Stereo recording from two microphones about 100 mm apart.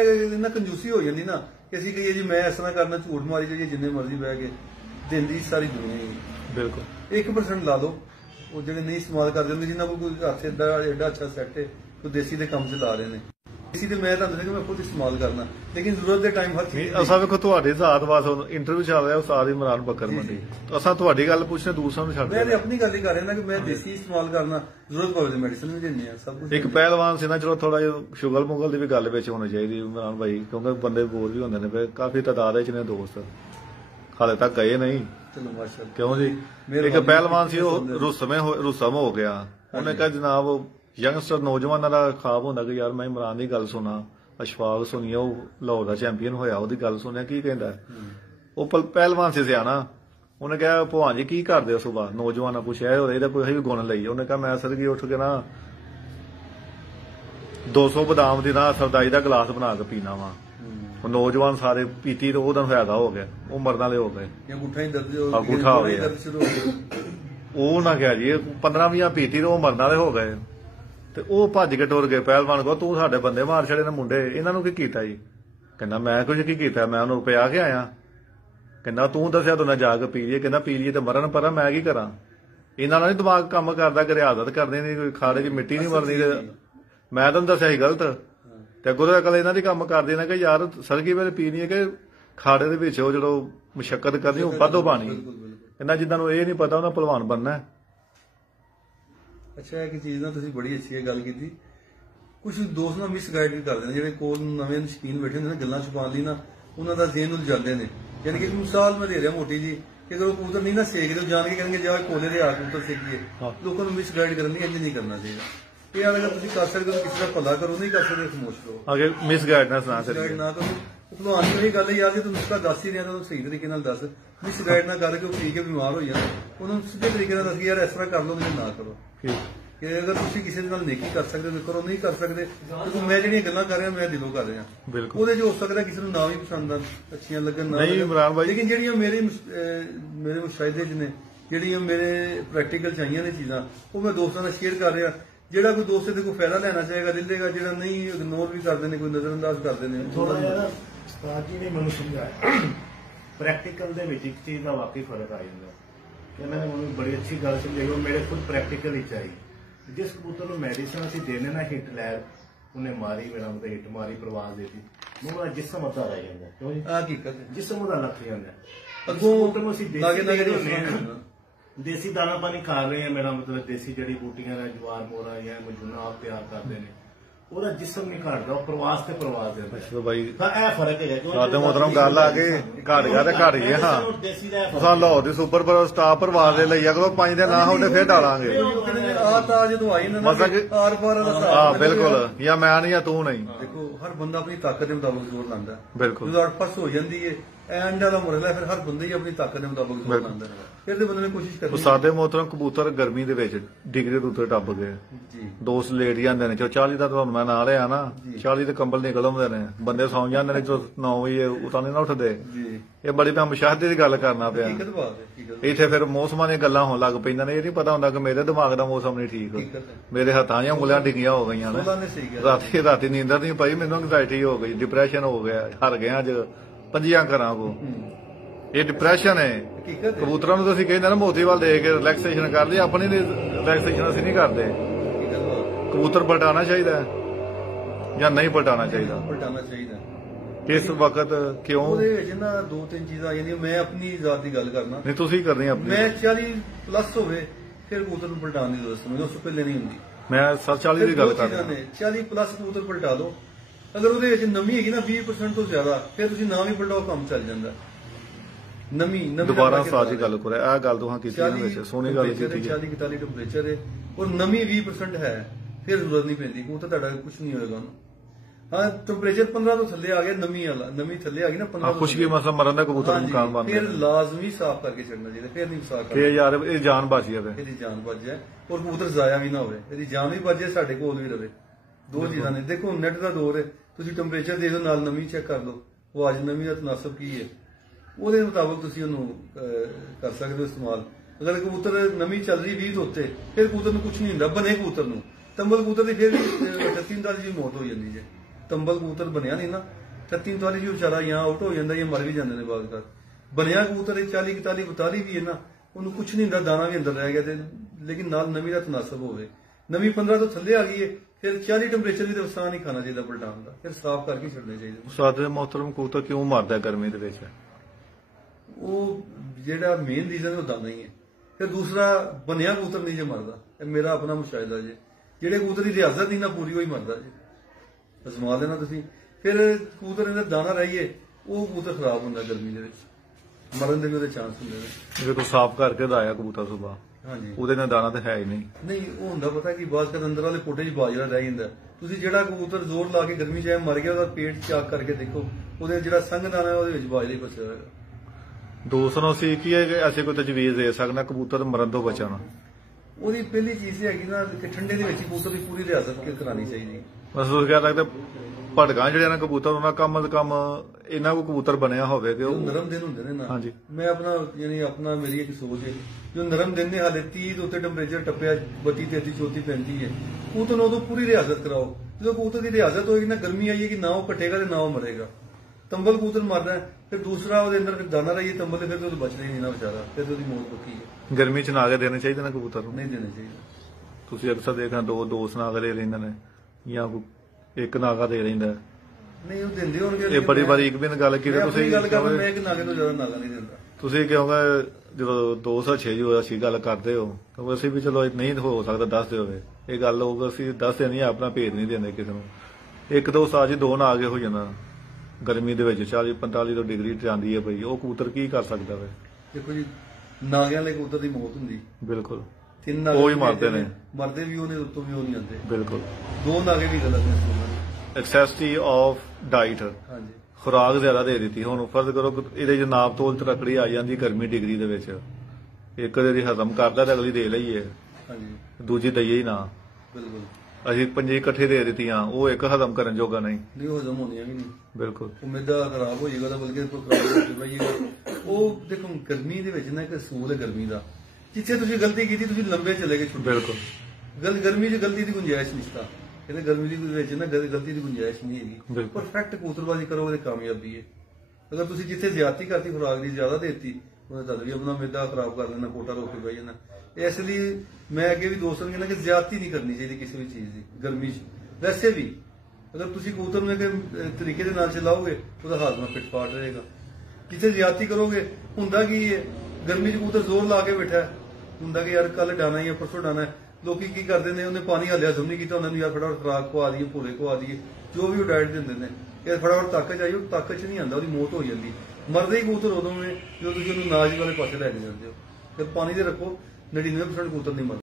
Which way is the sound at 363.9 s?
15° left (ahead or behind).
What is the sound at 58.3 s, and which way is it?
A man's voice, 5° left (ahead or behind).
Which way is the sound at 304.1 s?
15° left (ahead or behind).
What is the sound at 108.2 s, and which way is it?
A man's voice, 20° left (ahead or behind).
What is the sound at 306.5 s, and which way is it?
A man's voice, 15° left (ahead or behind).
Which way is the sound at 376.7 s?
20° left (ahead or behind).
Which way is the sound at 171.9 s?
20° left (ahead or behind).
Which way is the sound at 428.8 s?
15° left (ahead or behind).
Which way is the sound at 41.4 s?
10° left (ahead or behind).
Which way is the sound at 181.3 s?
25° left (ahead or behind).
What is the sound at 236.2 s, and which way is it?
A man's voice, 15° left (ahead or behind).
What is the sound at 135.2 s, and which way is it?
A man's voice, 20° left (ahead or behind).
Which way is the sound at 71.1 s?
5° left (ahead or behind).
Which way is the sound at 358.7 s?
5° left (ahead or behind).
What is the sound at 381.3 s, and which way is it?
A man's voice, 20° left (ahead or behind).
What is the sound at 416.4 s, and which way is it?
A man's voice, 15° left (ahead or behind).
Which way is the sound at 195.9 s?
20° left (ahead or behind).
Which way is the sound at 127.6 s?
20° left (ahead or behind).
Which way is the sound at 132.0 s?
20° left (ahead or behind).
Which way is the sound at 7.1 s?
20° left (ahead or behind).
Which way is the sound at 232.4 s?
15° left (ahead or behind).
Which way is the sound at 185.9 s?
25° left (ahead or behind).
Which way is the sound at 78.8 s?
20° left (ahead or behind).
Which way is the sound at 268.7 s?
15° left (ahead or behind).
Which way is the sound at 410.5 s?
15° left (ahead or behind).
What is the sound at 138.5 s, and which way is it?
A man's voice, 20° left (ahead or behind).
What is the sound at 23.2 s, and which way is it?
A man's voice, 20° left (ahead or behind).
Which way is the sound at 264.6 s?
15° left (ahead or behind).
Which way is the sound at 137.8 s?
Centre (ahead or behind).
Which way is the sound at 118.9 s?
15° left (ahead or behind).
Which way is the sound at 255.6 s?
20° left (ahead or behind).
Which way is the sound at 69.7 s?
20° left (ahead or behind).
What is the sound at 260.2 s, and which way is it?
A man's voice, centre (ahead or behind).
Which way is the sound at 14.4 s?
20° left (ahead or behind).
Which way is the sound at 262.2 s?
15° left (ahead or behind).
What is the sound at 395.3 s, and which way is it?
A man's voice, 15° left (ahead or behind).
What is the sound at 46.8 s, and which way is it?
A man's voice, 15° left (ahead or behind).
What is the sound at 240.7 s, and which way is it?
A man's voice, 20° left (ahead or behind).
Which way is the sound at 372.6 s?
15° left (ahead or behind).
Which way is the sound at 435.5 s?
15° left (ahead or behind).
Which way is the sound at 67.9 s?
15° left (ahead or behind).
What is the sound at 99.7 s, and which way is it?
A man's voice, 30° left (ahead or behind).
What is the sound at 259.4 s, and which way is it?
Speech, 15° right (ahead or behind).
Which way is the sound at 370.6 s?
15° left (ahead or behind).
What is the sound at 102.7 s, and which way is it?
A man's voice, 25° left (ahead or behind).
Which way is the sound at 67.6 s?
30° left (ahead or behind).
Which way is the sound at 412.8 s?
15° left (ahead or behind).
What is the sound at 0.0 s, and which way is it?
A man's voice, 15° left (ahead or behind).